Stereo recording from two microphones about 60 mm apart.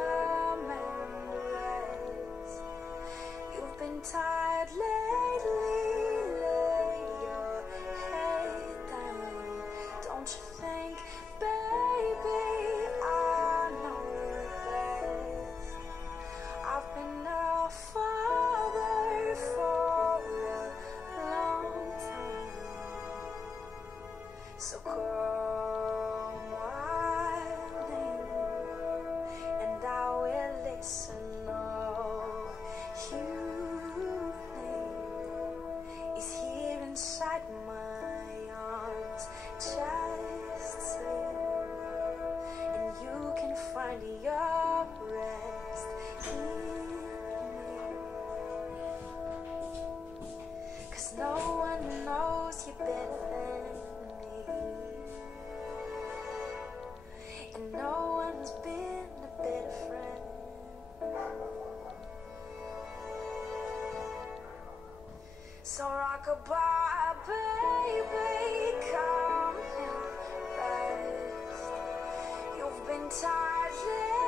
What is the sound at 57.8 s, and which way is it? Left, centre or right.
Music, centre.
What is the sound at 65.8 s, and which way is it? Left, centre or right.
Music, centre.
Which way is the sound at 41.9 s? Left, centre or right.
Centre.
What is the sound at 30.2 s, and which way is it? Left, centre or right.
Music, right.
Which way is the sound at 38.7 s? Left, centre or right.
Centre.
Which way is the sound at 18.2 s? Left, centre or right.
Centre.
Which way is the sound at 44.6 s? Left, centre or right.
Centre.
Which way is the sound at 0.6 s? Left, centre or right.
Right.